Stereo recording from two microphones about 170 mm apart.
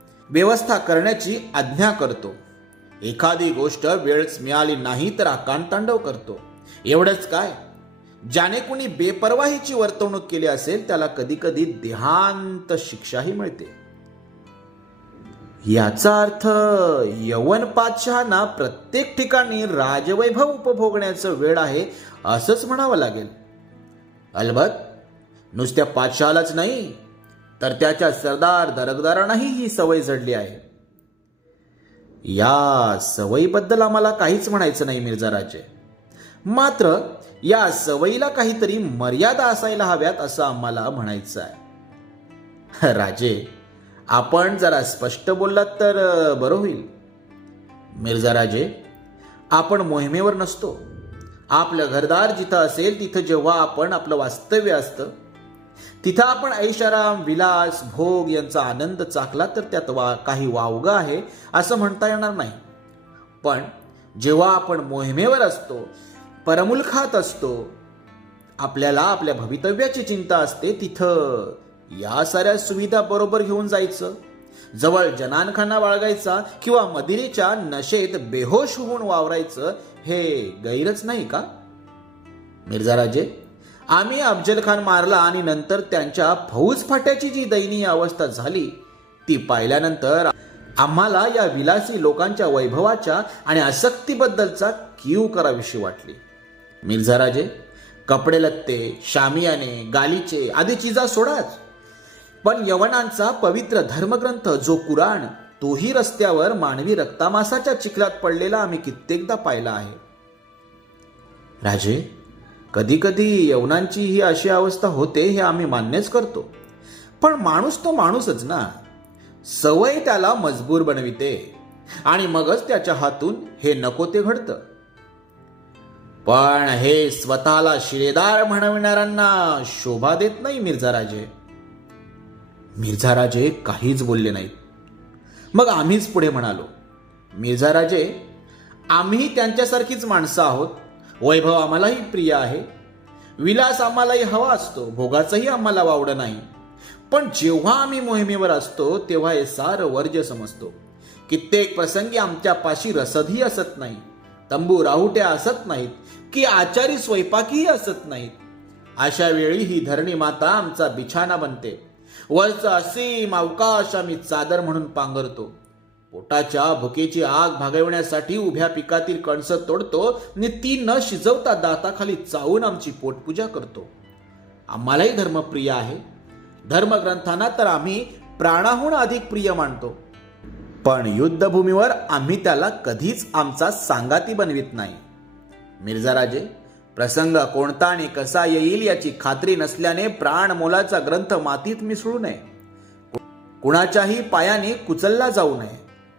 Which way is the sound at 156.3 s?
30° right (ahead or behind).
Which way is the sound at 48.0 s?
25° right (ahead or behind).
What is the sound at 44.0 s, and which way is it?
A man's voice, 20° right (ahead or behind).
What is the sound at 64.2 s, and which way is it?
A man's voice, 25° right (ahead or behind).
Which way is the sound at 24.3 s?
20° right (ahead or behind).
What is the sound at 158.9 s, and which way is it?
Mantra, 25° right (ahead or behind).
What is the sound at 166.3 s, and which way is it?
Mantra, 25° right (ahead or behind).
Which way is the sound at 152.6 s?
25° right (ahead or behind).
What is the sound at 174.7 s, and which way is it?
A man's voice, 30° right (ahead or behind).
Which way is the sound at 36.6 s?
25° right (ahead or behind).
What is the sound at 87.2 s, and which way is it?
A man's voice, 20° right (ahead or behind).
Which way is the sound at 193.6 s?
20° right (ahead or behind).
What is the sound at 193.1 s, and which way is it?
Music, centre (ahead or behind).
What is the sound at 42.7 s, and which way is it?
Speech, 20° right (ahead or behind).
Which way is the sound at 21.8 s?
20° right (ahead or behind).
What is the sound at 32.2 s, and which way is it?
Speech, 25° right (ahead or behind).